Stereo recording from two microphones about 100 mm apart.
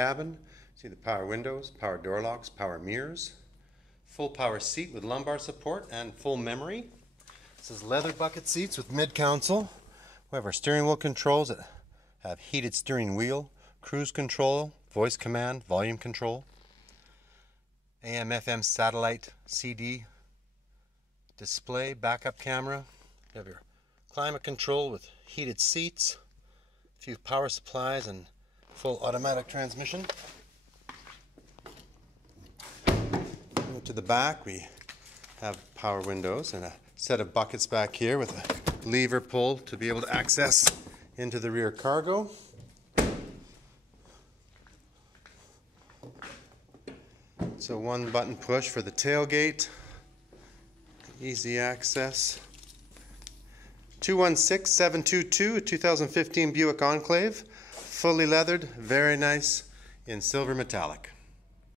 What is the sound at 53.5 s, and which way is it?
Speech, 25° right (ahead or behind).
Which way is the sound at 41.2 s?
25° right (ahead or behind).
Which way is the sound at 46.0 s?
40° right (ahead or behind).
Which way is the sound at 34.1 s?
30° right (ahead or behind).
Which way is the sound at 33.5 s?
45° right (ahead or behind).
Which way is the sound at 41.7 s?
50° right (ahead or behind).